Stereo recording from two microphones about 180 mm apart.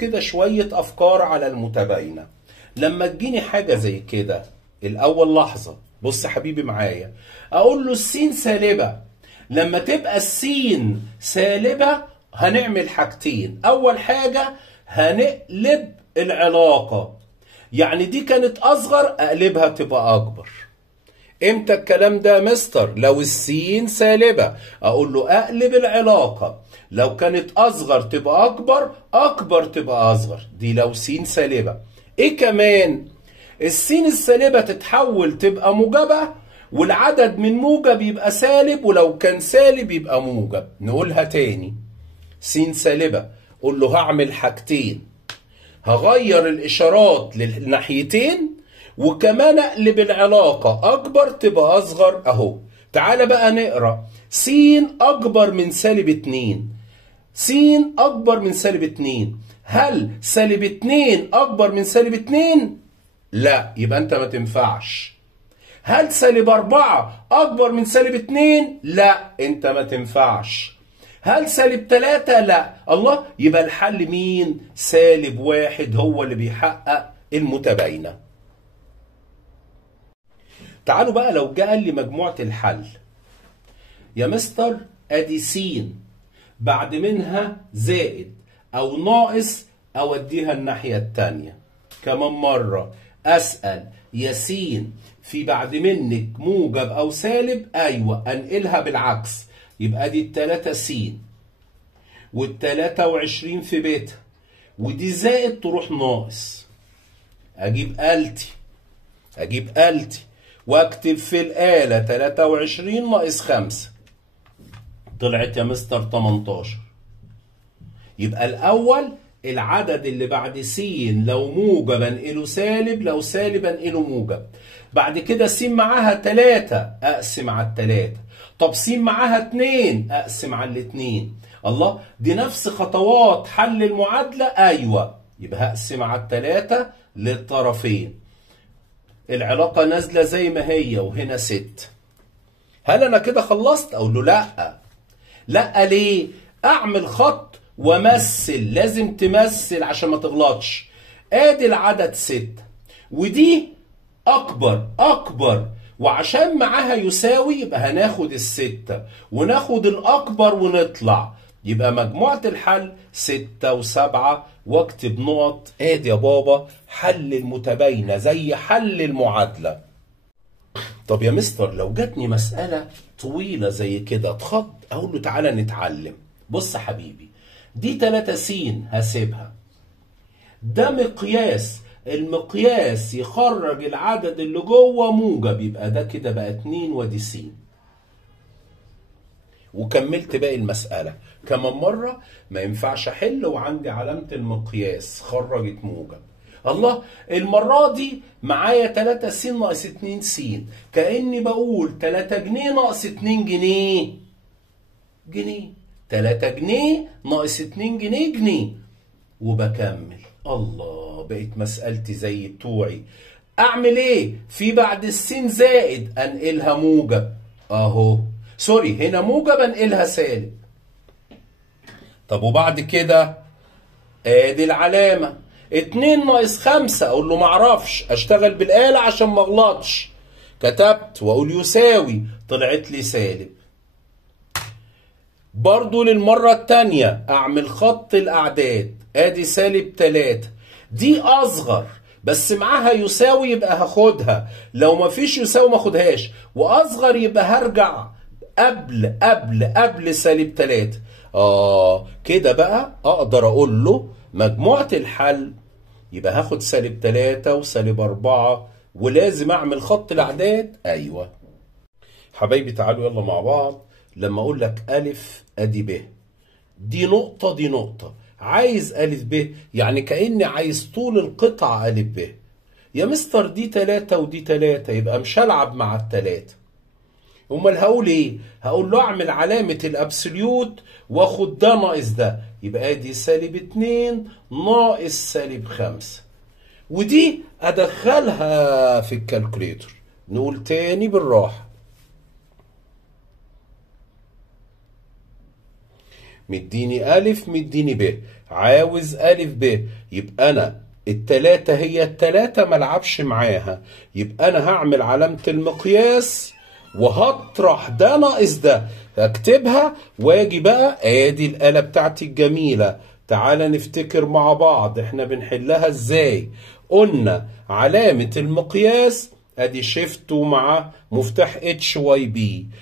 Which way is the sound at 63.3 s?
45° right (ahead or behind).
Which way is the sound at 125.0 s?
50° right (ahead or behind).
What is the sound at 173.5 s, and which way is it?
Speech, 40° right (ahead or behind).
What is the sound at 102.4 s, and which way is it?
Speech, 45° right (ahead or behind).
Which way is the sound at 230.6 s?
30° right (ahead or behind).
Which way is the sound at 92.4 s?
50° right (ahead or behind).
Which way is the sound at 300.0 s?
45° right (ahead or behind).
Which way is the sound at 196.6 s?
45° right (ahead or behind).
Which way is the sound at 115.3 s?
40° right (ahead or behind).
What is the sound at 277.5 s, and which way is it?
A man's voice, 45° right (ahead or behind).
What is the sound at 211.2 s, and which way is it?
Speech, 50° right (ahead or behind).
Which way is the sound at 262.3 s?
45° right (ahead or behind).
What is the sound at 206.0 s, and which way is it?
Speech, 55° right (ahead or behind).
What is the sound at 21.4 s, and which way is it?
Speech, 45° right (ahead or behind).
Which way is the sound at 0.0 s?
55° right (ahead or behind).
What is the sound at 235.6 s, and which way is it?
Speech, 35° right (ahead or behind).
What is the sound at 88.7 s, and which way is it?
Speech, 50° right (ahead or behind).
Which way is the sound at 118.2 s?
50° right (ahead or behind).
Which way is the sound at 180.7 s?
45° right (ahead or behind).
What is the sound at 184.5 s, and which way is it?
Speech, 40° right (ahead or behind).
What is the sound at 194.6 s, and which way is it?
Speech, 45° right (ahead or behind).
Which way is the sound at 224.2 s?
45° right (ahead or behind).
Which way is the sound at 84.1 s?
50° right (ahead or behind).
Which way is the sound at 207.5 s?
55° right (ahead or behind).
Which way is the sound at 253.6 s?
35° right (ahead or behind).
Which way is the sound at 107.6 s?
45° right (ahead or behind).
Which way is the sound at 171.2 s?
40° right (ahead or behind).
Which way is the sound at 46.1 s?
45° right (ahead or behind).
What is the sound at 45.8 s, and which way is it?
Speech, 50° right (ahead or behind).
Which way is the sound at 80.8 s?
45° right (ahead or behind).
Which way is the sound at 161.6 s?
45° right (ahead or behind).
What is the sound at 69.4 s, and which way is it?
Speech, 55° right (ahead or behind).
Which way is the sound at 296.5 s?
45° right (ahead or behind).